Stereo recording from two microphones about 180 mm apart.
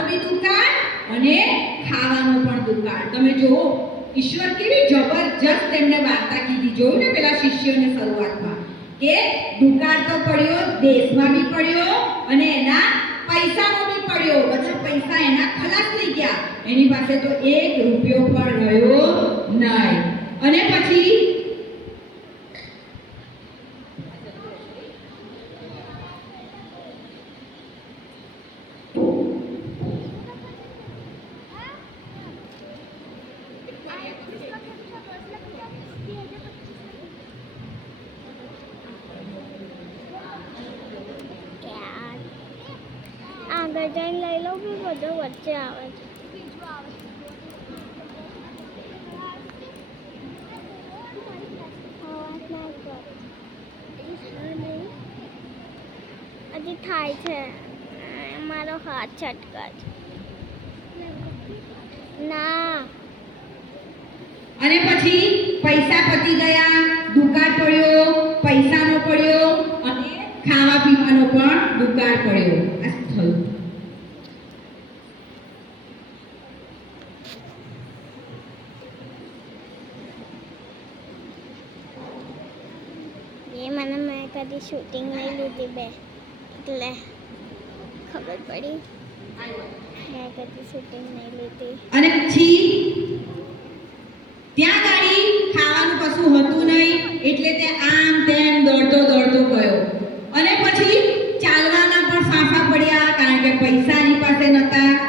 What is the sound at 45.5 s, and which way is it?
A child's voice, 20° right (ahead or behind).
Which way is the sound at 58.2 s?
15° right (ahead or behind).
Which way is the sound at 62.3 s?
20° right (ahead or behind).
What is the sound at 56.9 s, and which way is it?
Speech, 10° right (ahead or behind).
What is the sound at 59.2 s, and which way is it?
Speech, 5° left (ahead or behind).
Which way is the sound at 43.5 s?
20° right (ahead or behind).